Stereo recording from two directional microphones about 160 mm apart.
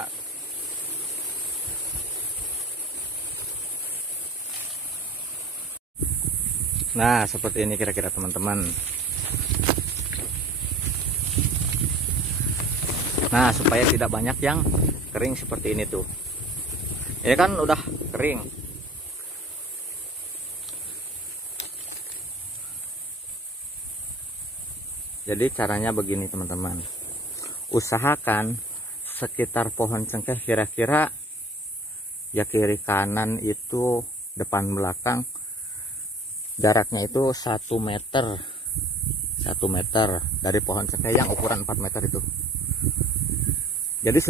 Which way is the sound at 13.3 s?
Centre (ahead or behind).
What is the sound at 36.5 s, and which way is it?
Speech, 20° left (ahead or behind).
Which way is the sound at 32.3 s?
15° left (ahead or behind).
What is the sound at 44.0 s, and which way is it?
Speech, 15° left (ahead or behind).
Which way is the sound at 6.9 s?
Centre (ahead or behind).